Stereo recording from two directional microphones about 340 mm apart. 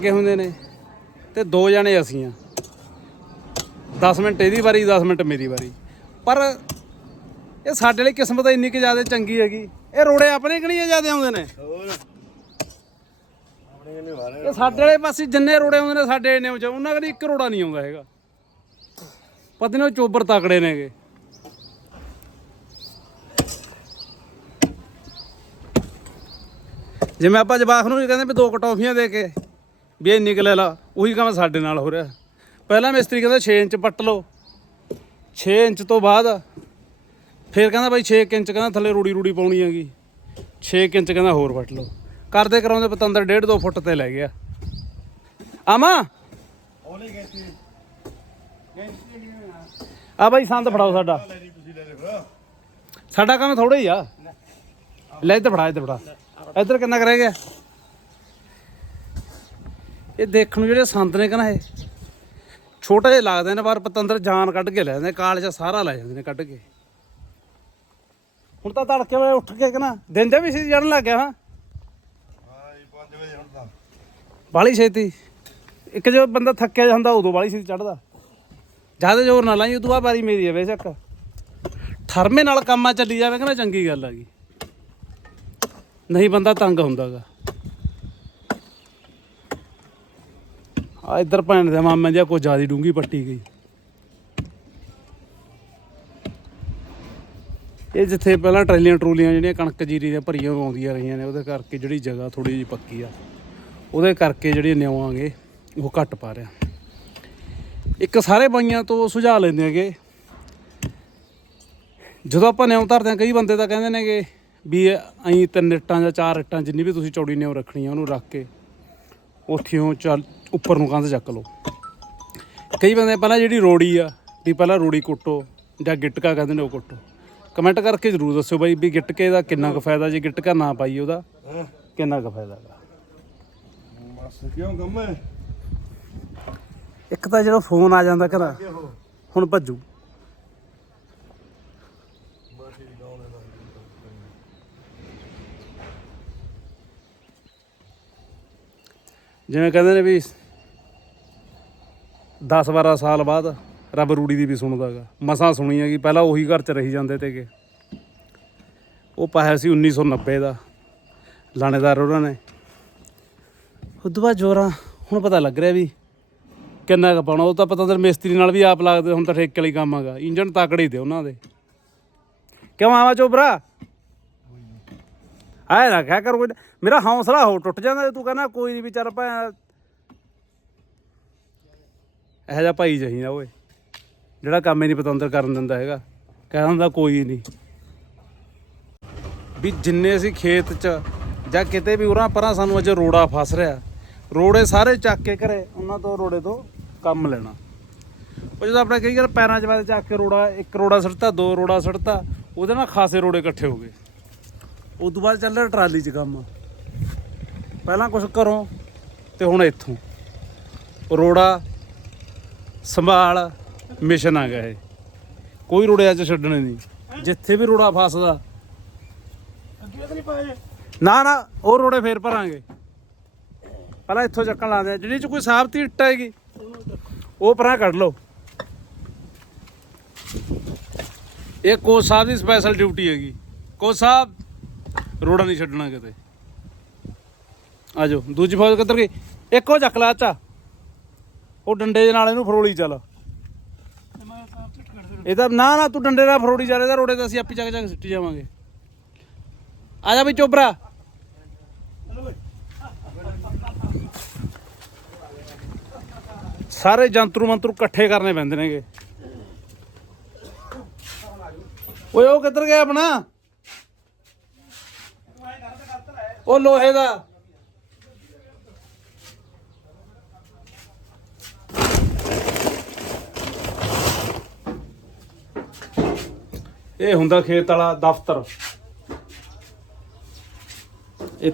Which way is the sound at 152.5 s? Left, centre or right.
Centre.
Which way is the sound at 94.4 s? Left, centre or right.
Left.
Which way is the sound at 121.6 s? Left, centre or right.
Centre.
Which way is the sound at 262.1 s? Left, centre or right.
Centre.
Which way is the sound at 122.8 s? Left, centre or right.
Centre.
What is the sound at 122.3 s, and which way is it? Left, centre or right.
Music, centre.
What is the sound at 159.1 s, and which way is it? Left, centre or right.
A man's voice, centre.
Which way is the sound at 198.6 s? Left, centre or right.
Centre.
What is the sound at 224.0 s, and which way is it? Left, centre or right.
Speech, centre.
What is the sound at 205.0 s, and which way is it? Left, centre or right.
Speech, centre.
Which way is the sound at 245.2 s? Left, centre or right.
Centre.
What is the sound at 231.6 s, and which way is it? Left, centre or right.
Speech, centre.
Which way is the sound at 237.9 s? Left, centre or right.
Centre.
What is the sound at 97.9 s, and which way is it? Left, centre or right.
Speech, centre.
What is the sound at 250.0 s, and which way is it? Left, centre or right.
A man's voice, centre.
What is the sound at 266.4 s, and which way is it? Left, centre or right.
Speech, centre.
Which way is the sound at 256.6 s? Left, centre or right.
Centre.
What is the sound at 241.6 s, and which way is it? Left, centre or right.
A man's voice, centre.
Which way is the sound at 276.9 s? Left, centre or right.
Centre.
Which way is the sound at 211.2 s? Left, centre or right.
Centre.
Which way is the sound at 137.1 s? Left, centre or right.
Centre.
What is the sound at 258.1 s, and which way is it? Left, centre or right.
Speech, centre.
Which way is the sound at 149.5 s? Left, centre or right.
Centre.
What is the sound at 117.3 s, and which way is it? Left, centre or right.
Speech, centre.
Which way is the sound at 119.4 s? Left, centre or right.
Centre.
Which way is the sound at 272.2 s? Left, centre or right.
Left.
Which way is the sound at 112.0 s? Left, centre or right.
Centre.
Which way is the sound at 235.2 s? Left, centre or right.
Centre.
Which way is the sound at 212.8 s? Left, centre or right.
Centre.